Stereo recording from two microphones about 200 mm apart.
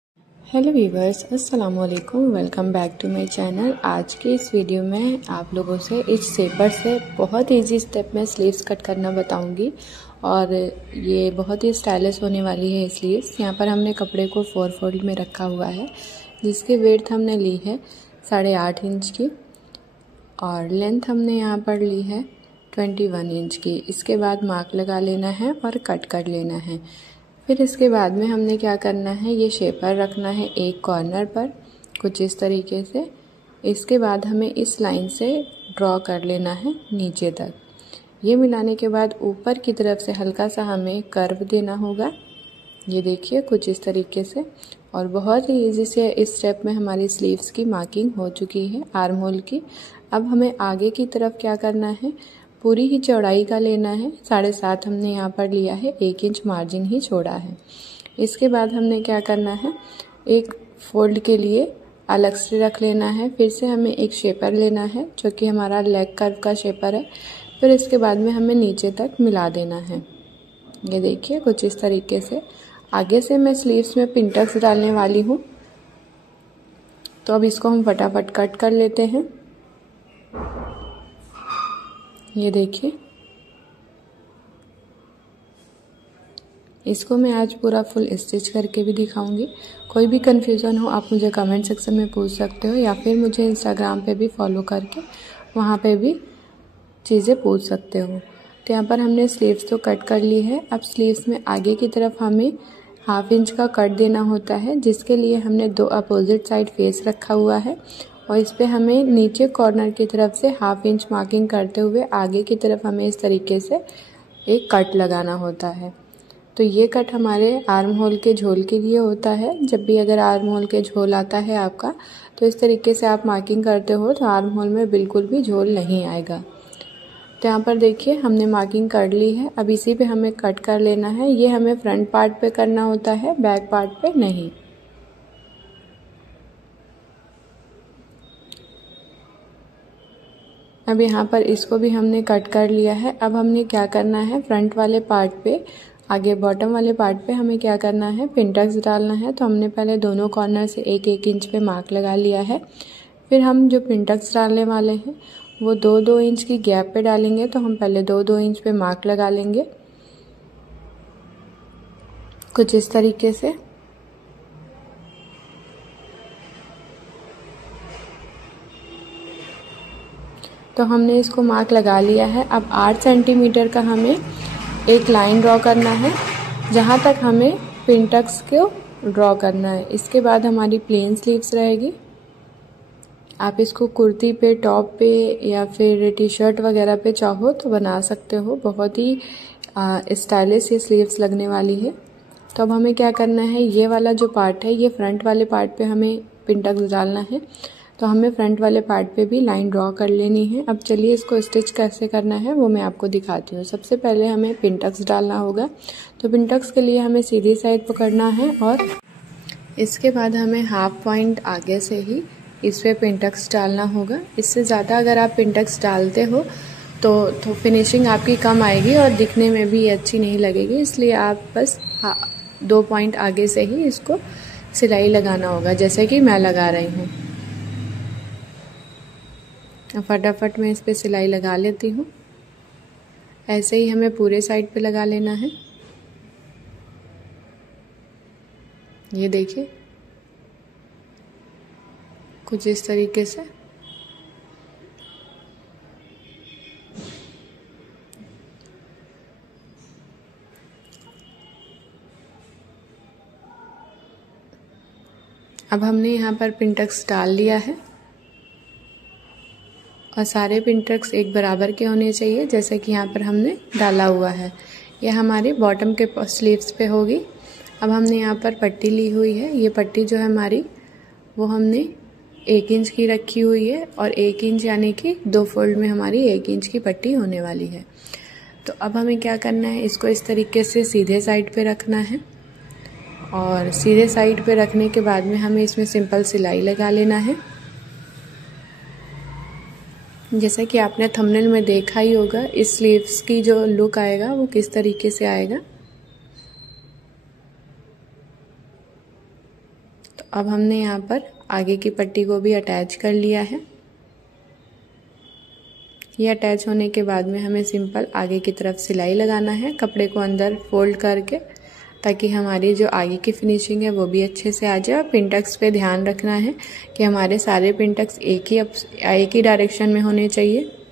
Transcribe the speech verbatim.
Hello viewers, अस्सलाम वालेकुम। Welcome back to my channel. आज के इस वीडियो में आप लोगों से इस शेपर से बहुत इजी स्टेप में स्लीव्स कट करना बताऊंगी और ये बहुत ही स्टाइलिश होने वाली है स्लीव्स। यहाँ पर हमने कपड़े को फोर फोल्ड में रखा हुआ है, जिसकी विड्थ हमने ली है साढ़े आठ इंच की और लेंथ हमने यहाँ पर ली है ट्वेंटी वन इंच की। इसके बाद मार्क लगा लेना है और कट कर लेना है। फिर इसके बाद में हमने क्या करना है, ये शेपर रखना है एक कॉर्नर पर कुछ इस तरीके से। इसके बाद हमें इस लाइन से ड्रॉ कर लेना है नीचे तक। ये मिलाने के बाद ऊपर की तरफ से हल्का सा हमें कर्व देना होगा, ये देखिए कुछ इस तरीके से। और बहुत ही इजी से इस स्टेप में हमारी स्लीव्स की मार्किंग हो चुकी है आर्म होल की। अब हमें आगे की तरफ क्या करना है, पूरी ही चौड़ाई का लेना है। साढ़े सात हमने यहाँ पर लिया है, एक इंच मार्जिन ही छोड़ा है। इसके बाद हमने क्या करना है, एक फोल्ड के लिए अलग से रख लेना है। फिर से हमें एक शेपर लेना है जो कि हमारा लेग कर्व का शेपर है। फिर इसके बाद में हमें नीचे तक मिला देना है, ये देखिए कुछ इस तरीके से। आगे से मैं स्लीव्स में पिंटक्स डालने वाली हूँ, तो अब इसको हम फटाफट कट कर लेते हैं। ये देखिए, इसको मैं आज पूरा फुल स्टिच करके भी दिखाऊंगी। कोई भी कंफ्यूजन हो आप मुझे कमेंट सेक्शन में पूछ सकते हो, या फिर मुझे इंस्टाग्राम पे भी फॉलो करके वहाँ पे भी चीज़ें पूछ सकते हो। तो यहाँ पर हमने स्लीव्स तो कट कर ली है। अब स्लीव्स में आगे की तरफ हमें हाफ इंच का कट देना होता है, जिसके लिए हमने दो अपोजिट साइड फेस रखा हुआ है और इस पे हमें नीचे कॉर्नर की तरफ से हाफ इंच मार्किंग करते हुए आगे की तरफ हमें इस तरीके से एक कट लगाना होता है। तो ये कट हमारे आर्म होल के झोल के लिए होता है। जब भी अगर आर्म होल के झोल आता है आपका, तो इस तरीके से आप मार्किंग करते हो तो आर्म होल में बिल्कुल भी झोल नहीं आएगा। तो यहाँ पर देखिए हमने मार्किंग कर ली है। अब इसी पे हमें कट कर लेना है। ये हमें फ्रंट पार्ट पे करना होता है, बैक पार्ट पे नहीं। अब यहाँ पर इसको भी हमने कट कर लिया है। अब हमने क्या करना है, फ्रंट वाले पार्ट पे, आगे बॉटम वाले पार्ट पे हमें क्या करना है, पिंटक्स डालना है। तो हमने पहले दोनों कॉर्नर से एक एक इंच पे मार्क लगा लिया है। फिर हम जो पिंटक्स डालने वाले हैं वो दो दो इंच की गैप पे डालेंगे। तो हम पहले दो दो इंच पे मार्क लगा लेंगे कुछ इस तरीके से। तो हमने इसको मार्क लगा लिया है। अब आठ सेंटीमीटर का हमें एक लाइन ड्रॉ करना है जहाँ तक हमें पिन टक्स को ड्रॉ करना है। इसके बाद हमारी प्लेन स्लीव्स रहेगी। आप इसको कुर्ती पे, टॉप पे या फिर टी शर्ट वगैरह पे चाहो तो बना सकते हो। बहुत ही स्टाइलिश ये स्लीव्स लगने वाली है। तो अब हमें क्या करना है, ये वाला जो पार्ट है, ये फ्रंट वाले पार्ट पे हमें पिन टक्स डालना है। तो हमें फ्रंट वाले पार्ट पे भी लाइन ड्रॉ कर लेनी है। अब चलिए इसको स्टिच कैसे करना है वो मैं आपको दिखाती हूँ। सबसे पहले हमें पिन टक्स डालना होगा। तो पिन टक्स के लिए हमें सीधी साइड पकड़ना है और इसके बाद हमें हाफ पॉइंट आगे से ही इस पे पिन टक्स डालना होगा। इससे ज़्यादा अगर आप पिन टक्स डालते हो तो, तो फिनिशिंग आपकी कम आएगी और दिखने में भी अच्छी नहीं लगेगी। इसलिए आप बस दो पॉइंट आगे से ही इसको सिलाई लगाना होगा, जैसे कि मैं लगा रही हूँ। फटाफट मैं इस पे सिलाई लगा लेती हूँ। ऐसे ही हमें पूरे साइड पे लगा लेना है। ये देखिए कुछ इस तरीके से। अब हमने यहाँ पर पिन टक्स डाल लिया है और सारे पिन टक्स एक बराबर के होने चाहिए, जैसे कि यहाँ पर हमने डाला हुआ है। यह हमारी बॉटम के स्लीव्स पे होगी। अब हमने यहाँ पर पट्टी ली हुई है। ये पट्टी जो है हमारी वो हमने एक इंच की रखी हुई है और एक इंच यानी कि दो फोल्ड में हमारी एक इंच की पट्टी होने वाली है। तो अब हमें क्या करना है, इसको इस तरीके से सीधे साइड पे रखना है और सीधे साइड पे रखने के बाद में हमें इसमें सिंपल सिलाई लगा लेना है। जैसा कि आपने थंबनेल में देखा ही होगा, इस स्लीव्स की जो लुक आएगा वो किस तरीके से आएगा। तो अब हमने यहाँ पर आगे की पट्टी को भी अटैच कर लिया है। ये अटैच होने के बाद में हमें सिंपल आगे की तरफ सिलाई लगाना है, कपड़े को अंदर फोल्ड करके, ताकि हमारी जो आगे की फिनिशिंग है वो भी अच्छे से आ जाए। पिन टक्स पे ध्यान रखना है कि हमारे सारे पिन टक्स एक ही एक ही डायरेक्शन में होने चाहिए।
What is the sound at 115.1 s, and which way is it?
A woman's voice, 15° left (ahead or behind).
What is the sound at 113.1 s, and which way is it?
A woman's voice, 10° right (ahead or behind).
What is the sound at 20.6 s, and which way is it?
A woman's voice, 10° right (ahead or behind).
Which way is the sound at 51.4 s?
10° right (ahead or behind).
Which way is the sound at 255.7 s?
15° right (ahead or behind).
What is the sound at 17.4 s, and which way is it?
A woman's voice, 10° right (ahead or behind).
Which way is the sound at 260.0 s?
15° right (ahead or behind).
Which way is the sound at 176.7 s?
10° right (ahead or behind).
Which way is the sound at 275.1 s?
15° right (ahead or behind).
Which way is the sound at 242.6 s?
20° right (ahead or behind).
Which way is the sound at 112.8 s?
5° left (ahead or behind).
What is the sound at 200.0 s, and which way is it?
A woman's voice, 10° right (ahead or behind).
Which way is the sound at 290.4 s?
10° right (ahead or behind).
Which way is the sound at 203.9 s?
10° right (ahead or behind).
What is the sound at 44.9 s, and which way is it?
A woman's voice, 15° left (ahead or behind).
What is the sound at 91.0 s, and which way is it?
A woman's voice, 5° right (ahead or behind).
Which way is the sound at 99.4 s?
10° right (ahead or behind).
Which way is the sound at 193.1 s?
10° right (ahead or behind).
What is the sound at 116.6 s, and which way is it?
A woman's voice, 10° right (ahead or behind).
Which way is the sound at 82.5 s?
10° right (ahead or behind).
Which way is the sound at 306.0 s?
10° right (ahead or behind).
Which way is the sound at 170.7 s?
15° left (ahead or behind).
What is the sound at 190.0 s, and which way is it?
A woman's voice, 10° right (ahead or behind).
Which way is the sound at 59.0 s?
10° right (ahead or behind).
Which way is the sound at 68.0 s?
15° left (ahead or behind).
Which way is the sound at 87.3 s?
10° right (ahead or behind).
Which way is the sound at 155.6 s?
15° left (ahead or behind).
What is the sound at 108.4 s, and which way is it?
A woman's voice, 10° right (ahead or behind).